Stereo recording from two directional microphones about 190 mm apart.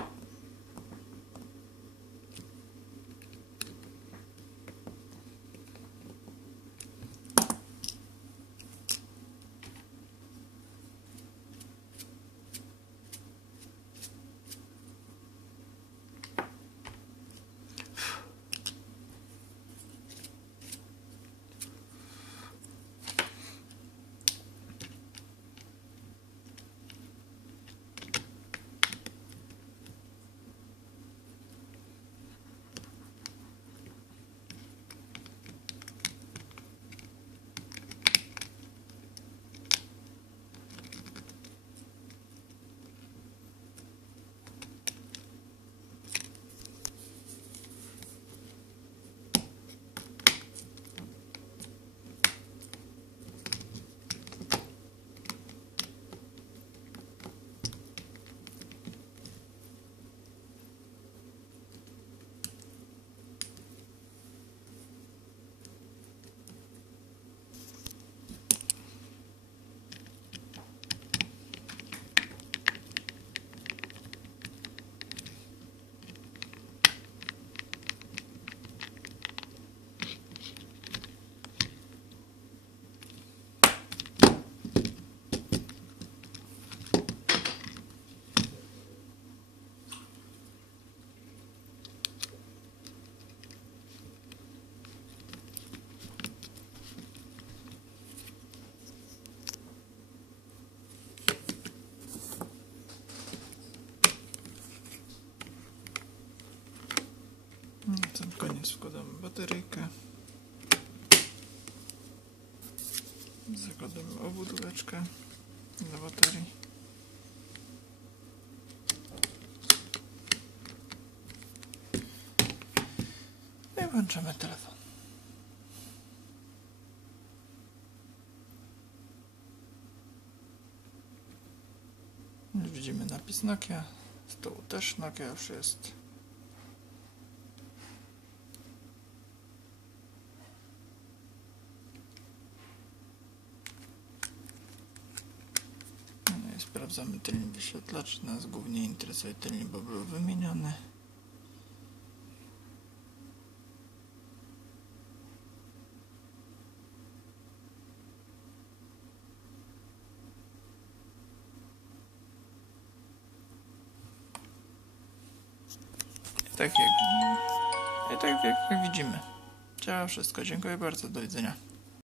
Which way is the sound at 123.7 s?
15° left (ahead or behind).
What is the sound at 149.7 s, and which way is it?
Speech, 20° left (ahead or behind).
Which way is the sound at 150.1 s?
Centre (ahead or behind).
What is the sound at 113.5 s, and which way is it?
Speech, 10° left (ahead or behind).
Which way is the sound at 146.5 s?
5° left (ahead or behind).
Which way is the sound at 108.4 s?
5° left (ahead or behind).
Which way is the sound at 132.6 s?
Centre (ahead or behind).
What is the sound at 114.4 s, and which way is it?
Speech, 20° left (ahead or behind).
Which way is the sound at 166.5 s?
5° left (ahead or behind).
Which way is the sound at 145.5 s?
15° left (ahead or behind).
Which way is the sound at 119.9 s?
25° left (ahead or behind).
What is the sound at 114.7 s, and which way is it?
Speech, 10° left (ahead or behind).